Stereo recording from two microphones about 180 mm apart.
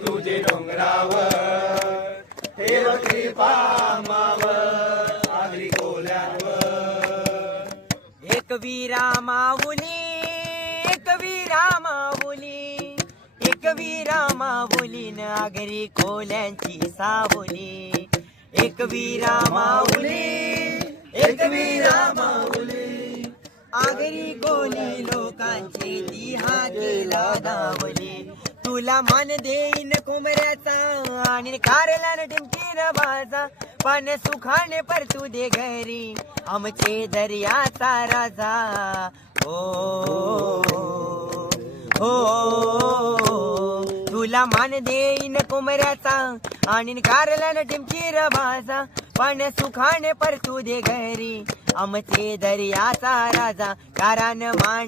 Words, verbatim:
तुझे डोंगरावर ठेव कृपा मावर आगरी कोल्यांवर एक वीरा माऊली एक वीरा माऊली एक वीरा माऊली न आगरी कोल्यांची सावली एक वीरा माऊली एक वीरा माऊली आगरी कोली लोकांची ती हा गेला दावली तुला मान देईन कोमऱ्याचा आणि कारला टिमकीन बाजा पान सुखाने परतू दे घरी आमचे दर्याचा राजा ओ हो तुला मान देईन कोमऱ्याचा आणि कारला टिमकीन बाजा पान सुखाने परतू दे घरी आमचे दर्याचा राजा कारण मान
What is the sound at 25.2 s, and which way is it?
Music, 35° left (ahead or behind).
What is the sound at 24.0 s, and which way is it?
Mantra, 30° left (ahead or behind).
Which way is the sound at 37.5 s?
5° left (ahead or behind).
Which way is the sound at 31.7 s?
10° left (ahead or behind).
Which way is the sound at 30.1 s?
50° right (ahead or behind).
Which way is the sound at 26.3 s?
60° left (ahead or behind).